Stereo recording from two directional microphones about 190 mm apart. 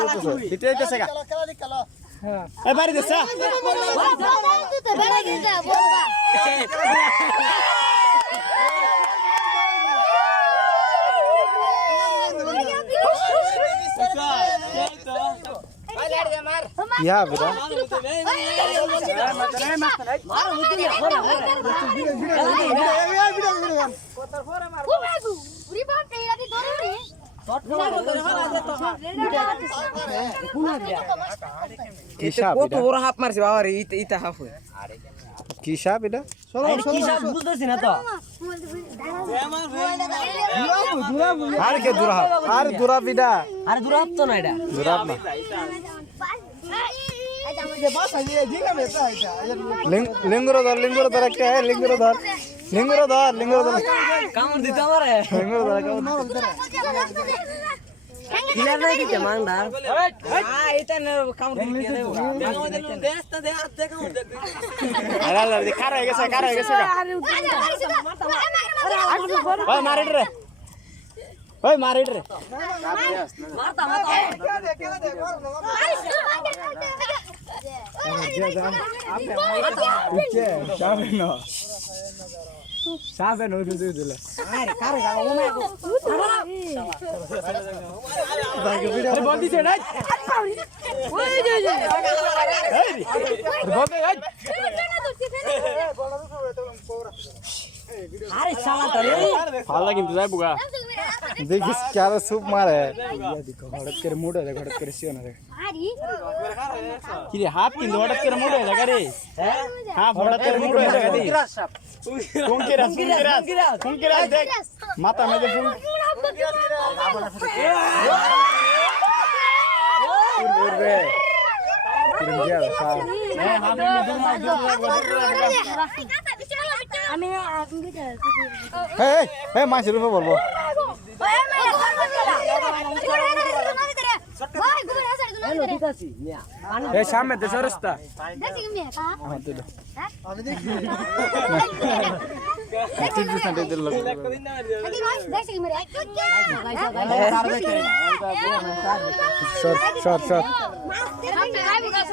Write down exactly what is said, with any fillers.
Ya bro. কত বড় half মারছে বাবা রে ইটা হাফ হয়ে কি সাপ এটা চলো কি সাপ বুঝতেছি না তো আর কে দুরা আর দুরা বিডা আর দুরা তো না এটা দুরা না লিঙ্গুর ধর লিঙ্গুর ধর একটা লিঙ্গুর ধর লিঙ্গুর ধর লিঙ্গুর ধর কামড় দিতে আমারে লিঙ্গুর ধর কামড় কিলার নাই দিতে মাংদার হ্যাঁ এটা না কামড় দিতে দেব দেশটা দে হাত দে কামড় দে আরে আরে কার হয়ে গেছে কার হয়ে গেছে ওই মারিড রে ওই মারিড রে মারতা মারতা সাবে নো দুই দিলে আরে কারে গা ও মে আরে বল দিছে না ওই যে যে এই বল দে আরে শালা তরে ভালো কিন্তু যাই বুগা দেখিস কেন সুপ মারে ইয়া দেখো হড়ক করে মুড়ে রে হড়ক করে সিও না রে আরে কি রে হাফ কিন্তু হড়ক করে মুড়ে লাগা রে হ্যাঁ হাফ হড়ক করে মুড়ে লাগা দি কুঙ্কিরাস কুঙ্কিরাস কুঙ্কিরাস দেখ মাথা মে ফুল উড়বে কিরম গিয়া সা হ্যাঁ হাফ মে দু মাস দু আমি আগুন কে এই এই মাছ রূপে বলবো ওই আমি ভাই গুড় আছে হ্যালো দিতাছি মিয়া এই সামনে দেশ রাস্তা দেখি মিয়া কা হ্যাঁ তো আমি দেখি ঠিক দিছ না দিল লোক দেখি মেরে সর সর সর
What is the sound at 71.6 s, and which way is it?
Speech, 20° left (ahead or behind).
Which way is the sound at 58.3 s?
30° left (ahead or behind).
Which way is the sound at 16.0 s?
35° left (ahead or behind).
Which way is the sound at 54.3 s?
60° left (ahead or behind).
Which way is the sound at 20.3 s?
20° left (ahead or behind).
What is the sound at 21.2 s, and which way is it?
Speech, 40° left (ahead or behind).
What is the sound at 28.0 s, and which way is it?
Speech, 25° left (ahead or behind).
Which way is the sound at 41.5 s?
10° left (ahead or behind).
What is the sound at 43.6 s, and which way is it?
Speech, 60° left (ahead or behind).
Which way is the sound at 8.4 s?
30° left (ahead or behind).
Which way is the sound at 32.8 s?
5° right (ahead or behind).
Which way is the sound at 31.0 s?
40° right (ahead or behind).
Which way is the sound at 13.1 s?
30° left (ahead or behind).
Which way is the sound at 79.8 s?
30° left (ahead or behind).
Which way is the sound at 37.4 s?
35° left (ahead or behind).